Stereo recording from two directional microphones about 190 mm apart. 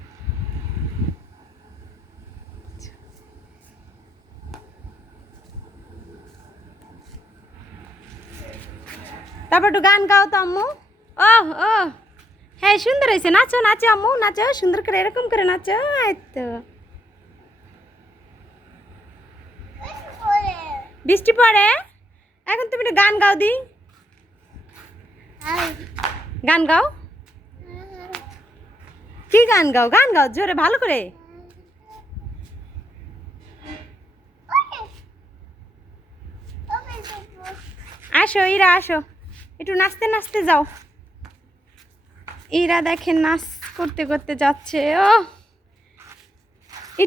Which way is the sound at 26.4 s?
5° left (ahead or behind).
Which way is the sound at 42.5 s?
Centre (ahead or behind).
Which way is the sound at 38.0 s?
5° left (ahead or behind).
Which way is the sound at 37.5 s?
Centre (ahead or behind).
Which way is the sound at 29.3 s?
15° left (ahead or behind).